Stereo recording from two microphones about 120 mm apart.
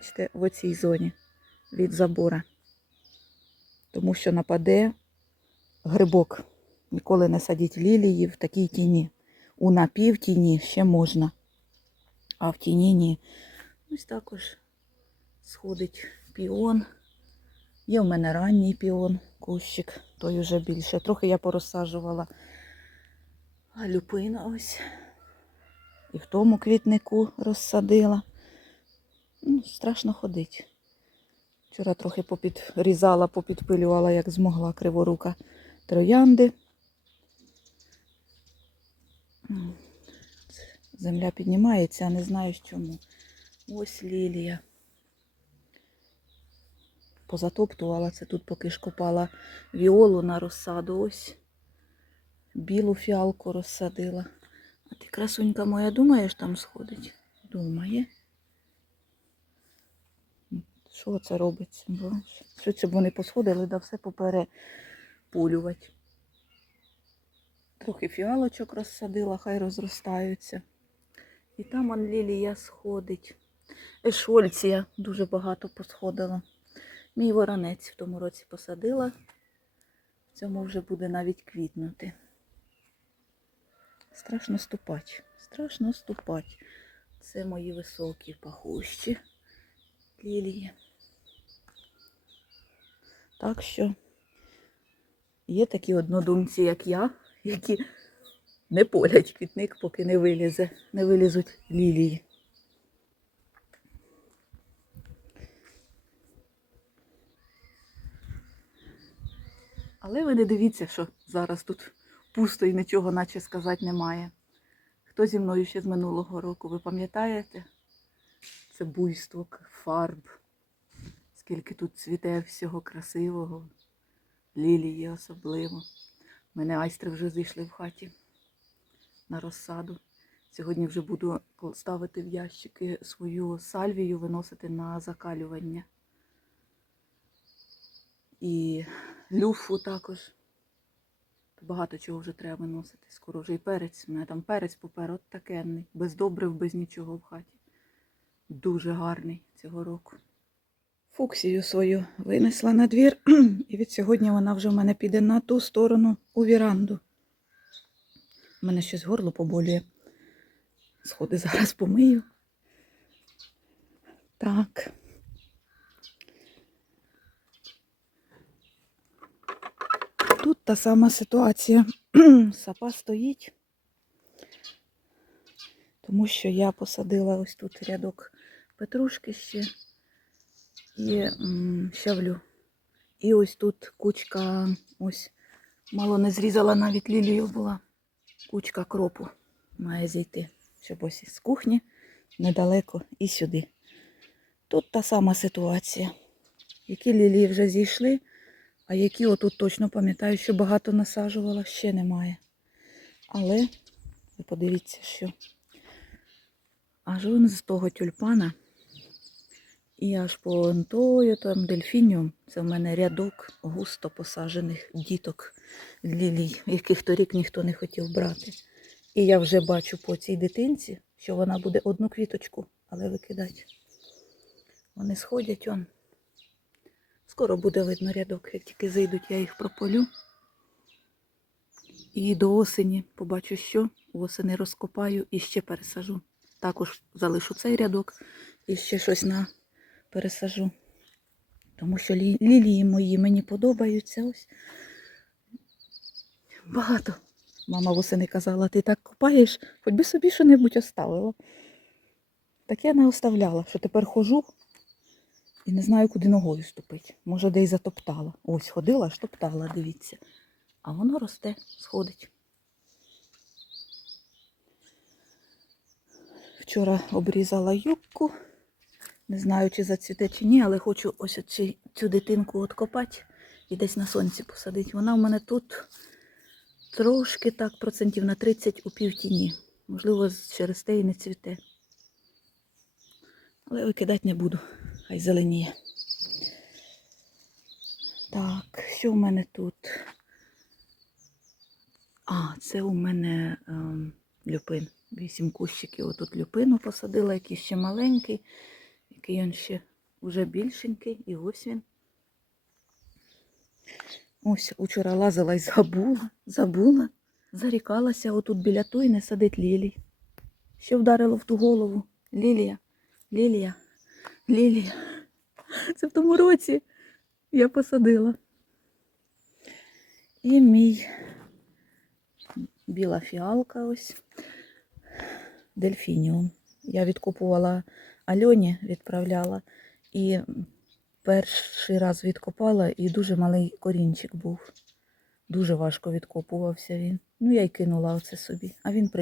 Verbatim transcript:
Бачите, в оцій зоні від забора. Тому що нападе грибок. Ніколи не садіть лілії в такій тіні. У напівтіні ще можна, а в тіні ні. Ось також сходить піон. Є в мене ранній піон, кущик, той вже більше. Трохи я порозсаджувала люпину ось. І в тому квітнику розсадила. Ну, страшно ходить. Вчора трохи попідрізала, попідпилювала, як змогла, криворука, троянди. Земля піднімається, а не знаю чому. Ось лілія. Позатоптувала, це тут поки ж копала віолу на розсаду. Ось білу фіалку розсадила. А ти, красунька моя, думаєш, там сходить? Думає. Що це робиться? Швидше б вони посходили, да все поперепулювати. Трохи фіалочок розсадила, хай розростаються. І там он лілія сходить. Ешольція дуже багато посходила. Мій воронець в тому році посадила. В цьому вже буде навіть квітнути. Страшно ступать. Страшно ступать. Це мої високі пахущі лілії. Так що є такі однодумці, як я, які не полять квітник, поки не вилізе, не вилізуть лілії. Але ви не дивіться, що зараз тут пусто і нічого наче сказати немає. Хто зі мною ще з минулого року, ви пам'ятаєте? Це буйство фарб. Скільки тут цвіте всього красивого. Лілії особливо. У мене айстри вже зійшли в хаті на розсаду. Сьогодні вже буду ставити в ящики свою сальвію, виносити на закалювання. І люфу також. Багато чого вже треба виносити. Скоро вже і перець. У мене там перець попер от такенний. Без добрив, без нічого в хаті. Дуже гарний цього року. Фуксію свою винесла на двір. І від сьогодні вона вже в мене піде на ту сторону у віранду. У мене щось горло поболює. Сходи зараз помию. Так. Тут та сама ситуація. Сапа стоїть, Тому що я посадила ось тут рядок петрушки ще і м, щавлю. І ось тут кучка, ось, мало не зрізала, навіть лілію була. Кучка кропу має зійти, щоб ось із кухні недалеко і сюди. Тут та сама ситуація. Які лілії вже зійшли, а які отут точно пам'ятаю, що багато насаджувала, ще немає. Але ви подивіться, що аж вон з того тюльпана і аж по тою там дельфініум, це в мене рядок густо посаджених діток лілій, яких торік ніхто не хотів брати. І я вже бачу по цій дитинці, що вона буде одну квіточку, але викидати. Вони сходять, он. Скоро буде видно рядок, як тільки зайдуть, я їх прополю. І до осені побачу, що восени розкопаю і ще пересажу. Також залишу цей рядок і ще щось на пересажу. Тому що лі... лілії мої мені подобаються. Ось. Багато. Мама восени казала, ти так копаєш, хоч би собі що-небудь оставила. Так я не оставляла, що тепер хожу і не знаю, куди ногою ступити. Може, де й затоптала. Ось, ходила, аж топтала, дивіться. А воно росте, сходить. Вчора обрізала юбку. Не знаю, чи зацвіте, чи ні, але хочу ось цю, цю дитинку откопати і десь на сонці посадити. Вона в мене тут трошки так процентів на тридцять у півтіні. Можливо, через те і не цвіте. Але викидати не буду, хай зеленіє. Так, що в мене тут? А, це у мене е, люпин. Вісім кущиків. Отут люпину посадила, який ще маленький, який він ще вже більшенький. І ось він. Ось, учора лазила і забула, забула. Зарікалася отут біля той не садить лілій. Що вдарило в ту голову? Лілія, лілія, лілія. Це в тому році я посадила. І мій біла фіалка ось. Дельфініум. Я відкопувала Альоні, відправляла. І перший раз відкопала, і дуже малий корінчик був. Дуже важко відкопувався він. Ну, я й кинула оце собі. А він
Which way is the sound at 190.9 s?
15° left (ahead or behind).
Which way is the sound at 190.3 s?
30° left (ahead or behind).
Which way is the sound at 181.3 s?
10° left (ahead or behind).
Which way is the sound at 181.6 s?
25° left (ahead or behind).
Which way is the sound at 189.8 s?
25° left (ahead or behind).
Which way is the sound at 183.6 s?
20° left (ahead or behind).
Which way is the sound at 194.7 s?
40° left (ahead or behind).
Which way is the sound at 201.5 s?
35° left (ahead or behind).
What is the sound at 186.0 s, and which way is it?
Speech, 15° left (ahead or behind).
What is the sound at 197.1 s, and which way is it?
Speech, 15° left (ahead or behind).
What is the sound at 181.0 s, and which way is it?
Speech, 25° left (ahead or behind).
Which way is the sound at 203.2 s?
30° right (ahead or behind).